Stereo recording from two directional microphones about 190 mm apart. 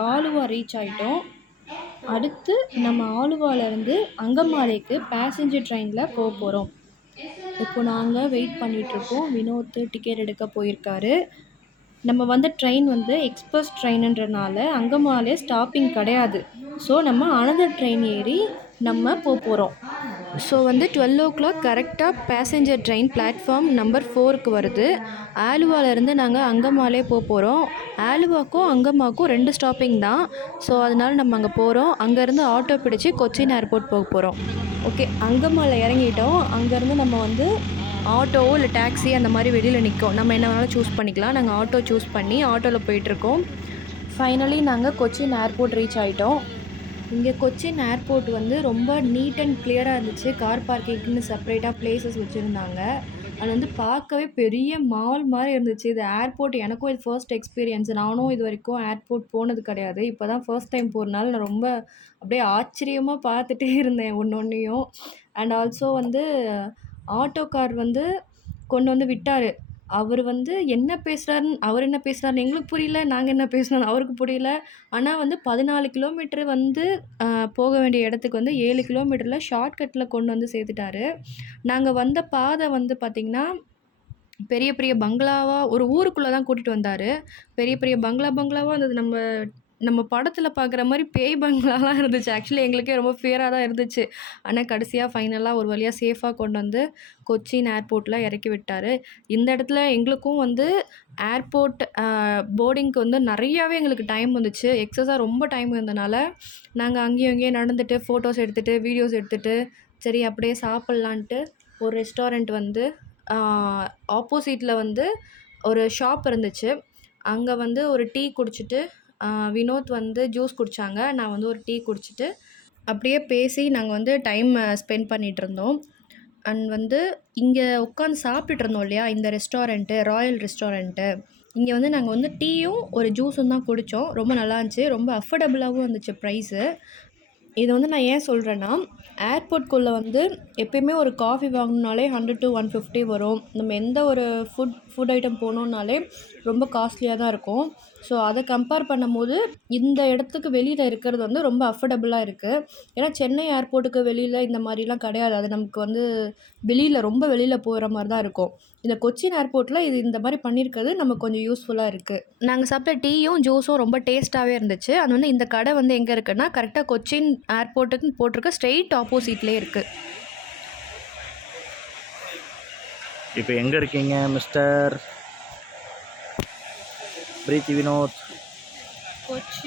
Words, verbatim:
Aluva reach ஆகிட்டோம். அடுத்து நம்ம ஆலுவாலேருந்து அங்கமாலைக்கு பேசஞ்சர் ட்ரெயினில் போக போகிறோம். இப்போ நாங்கள் வெயிட் பண்ணிகிட்ருக்கோம். வினோத் டிக்கெட் எடுக்க போயிருக்காரு. நம்ம வந்த ட்ரெயின் வந்து எக்ஸ்பிரஸ் ட்ரெயினுன்றனால அங்கமாலே ஸ்டாப்பிங் கிடையாது. ஸோ நம்ம அனதர் ட்ரெயின் ஏறி நம்ம போக போகிறோம். ஸோ வந்து டுவெல் ஓ கிளாக் கரெக்டாக பேசஞ்சர் ட்ரெயின் பிளாட்ஃபார்ம் நம்பர் ஃபோருக்கு வருது. ஆலுவாலேருந்து நாங்கள் அங்கமாலே போக போகிறோம். ஆலுவாக்கும் அங்கமாக்கும் ரெண்டு ஸ்டாப்பிங் தான். ஸோ அதனால் நம்ம அங்கே போகிறோம். அங்கேருந்து ஆட்டோ பிடிச்சி கொச்சின் ஏர்போர்ட் போக போகிறோம். ஓகே, அங்கமாவில் இறங்கிட்டோம். அங்கேருந்து நம்ம வந்து ஆட்டோவோ இல்லை டாக்ஸி அந்த மாதிரி வெளியில் நிற்கும். நம்ம என்ன வேணாலும் சூஸ் பண்ணிக்கலாம். நாங்கள் ஆட்டோ சூஸ் பண்ணி ஆட்டோவில் போயிட்டுருக்கோம். ஃபைனலி நாங்கள் கொச்சின் ஏர்போர்ட் ரீச் ஆகிட்டோம். இங்கே கொச்சின் ஏர்போர்ட் வந்து ரொம்ப நீட் அண்ட் கிளியராக இருந்துச்சு. கார் பார்க்கிங்னு செப்பரேட்டாக பிளேசஸ் வச்சுருந்தாங்க. அது வந்து பார்க்கவே பெரிய மால் மாதிரி இருந்துச்சு. இது ஏர்போர்ட் எனக்கும் இது ஃபர்ஸ்ட் எக்ஸ்பீரியன்ஸ். நானும் இது வரைக்கும் ஏர்போர்ட் போனது கிடையாது. இப்போ தான் ஃபர்ஸ்ட் டைம் போகிறனால நான் ரொம்ப அப்படியே ஆச்சரியமாக பார்த்துட்டே இருந்தேன் ஒன்று ஒன்றையும். அண்ட் ஆல்சோ வந்து ஆட்டோ கார் வந்து கொண்டு வந்து விட்டார். அவர் வந்து என்ன பேசுகிறாருன்னு அவர் என்ன பேசுகிறாருன்னு எங்களுக்கு புரியல. நாங்கள் என்ன பேசுனோம் அவருக்கு புரியல. ஆனால் வந்து பதினாலு கிலோமீட்டர் வந்து போக வேண்டிய இடத்துக்கு வந்து ஏழு கிலோமீட்டரில் ஷார்ட்கட்டில் கொண்டு வந்து சேர்த்துட்டாரு. நாங்கள் வந்த பாதை வந்து பார்த்திங்கன்னா பெரிய பெரிய பங்களாவாக ஒரு ஊருக்குள்ளே தான் கூட்டிகிட்டு வந்தார். பெரிய பெரிய பங்களா பங்களாவாக இருந்தது. நம்ம நம்ம படத்தில் பார்க்குற மாதிரி பேய் பங்களாலாம் இருந்துச்சு. ஆக்சுவலி எங்களுக்கே ரொம்ப ஃபியராக தான் இருந்துச்சு. ஆனால் கடைசியாக ஃபைனலாக ஒரு வழியாக சேஃபாக கொண்டு வந்து கொச்சின் ஏர்போர்ட்டில் இறக்கி விட்டார். இந்த இடத்துல எங்களுக்கும் வந்து ஏர்போர்ட் போர்டிங்க்கு வந்து நிறையாவே எங்களுக்கு டைம் வந்துச்சு. எக்ஸஸாக ரொம்ப டைம் இருந்தனால நாங்கள் அங்கேயும் இங்கேயும் நடந்துட்டு ஃபோட்டோஸ் எடுத்துகிட்டு வீடியோஸ் எடுத்துகிட்டு சரி அப்படியே சாப்பிட்லான்ட்டு ஒரு ரெஸ்டாரண்ட் வந்து ஆப்போசிட்டில் வந்து ஒரு ஷாப் இருந்துச்சு. அங்கே வந்து ஒரு டீ குடிச்சிட்டு வினோத் வந்து ஜூஸ் குடித்தாங்க. நான் வந்து ஒரு டீ குடிச்சிட்டு அப்படியே பேசி நாங்கள் வந்து டைம் ஸ்பெண்ட் பண்ணிகிட்டு இருந்தோம். அண்ட் வந்து இங்கே உட்காந்து சாப்பிட்டுட்டு இருந்தோம் இல்லையா, இந்த ரெஸ்டாரண்ட்டு ராயல் ரெஸ்டாரண்ட்டு. இங்கே வந்து நாங்கள் வந்து டீயும் ஒரு ஜூஸும் தான் குடித்தோம். ரொம்ப நல்லா இருந்துச்சு. ரொம்ப அஃபோர்டபுளாகவும் இருந்துச்சு ப்ரைஸு. இது வந்து நான் ஏன் சொல்கிறேன்னா, ஏர்போர்ட்குள்ளே வந்து எப்பயுமே ஒரு coffee வாங்கினாலே hundred to one fifty வரும். நம்ம எந்த ஒரு ஃபுட் ஃபுட் ஐட்டம் போனோம்னாலே ரொம்ப காஸ்ட்லியாக தான் இருக்கும். ஸோ அதை கம்பேர் பண்ணும் போது இந்த இடத்துக்கு வெளியில் இருக்கிறது வந்து ரொம்ப அஃபோர்டபுளாக இருக்குது. ஏன்னா சென்னை ஏர்போர்ட்டுக்கு வெளியில் இந்த மாதிரிலாம் கிடையாது. அது நமக்கு வந்து வெளியில் ரொம்ப வெளியில் போகிற மாதிரி தான் இருக்கும். இந்த கொச்சின் ஏர்போர்ட்டில் இது இந்த மாதிரி பண்ணியிருக்கிறது நமக்கு கொஞ்சம் யூஸ்ஃபுல்லாக இருக்குது. நாங்கள் சாப்பிட்ட டீயும் ஜூஸும் ரொம்ப டேஸ்ட்டாகவே இருந்துச்சு. அது வந்து இந்த கடை வந்து எங்கே இருக்குன்னா கரெக்டாக கொச்சின் ஏர்போர்ட்டுக்குன்னு போட்டிருக்க ஸ்ட்ரெயிட் ஆப்போசிட்லேயே இருக்குது. இப்போ எங்கே இருக்கீங்க மிஸ்டர் பிரீத்தி வினோத்? கொச்சின்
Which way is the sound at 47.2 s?
35° left (ahead or behind).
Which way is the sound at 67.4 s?
35° left (ahead or behind).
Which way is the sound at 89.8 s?
60° left (ahead or behind).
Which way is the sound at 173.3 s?
5° right (ahead or behind).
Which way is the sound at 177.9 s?
10° right (ahead or behind).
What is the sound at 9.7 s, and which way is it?
A woman's voice, 30° left (ahead or behind).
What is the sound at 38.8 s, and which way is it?
A woman's voice, 45° left (ahead or behind).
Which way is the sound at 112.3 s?
50° left (ahead or behind).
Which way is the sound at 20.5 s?
55° left (ahead or behind).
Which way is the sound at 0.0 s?
35° left (ahead or behind).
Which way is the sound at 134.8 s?
40° left (ahead or behind).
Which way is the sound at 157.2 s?
20° left (ahead or behind).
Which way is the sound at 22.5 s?
55° left (ahead or behind).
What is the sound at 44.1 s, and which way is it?
A woman's voice, 25° left (ahead or behind).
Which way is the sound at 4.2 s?
30° left (ahead or behind).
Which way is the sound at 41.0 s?
55° left (ahead or behind).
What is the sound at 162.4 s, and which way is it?
Speech, 55° left (ahead or behind).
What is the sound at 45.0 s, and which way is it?
Speech, 20° left (ahead or behind).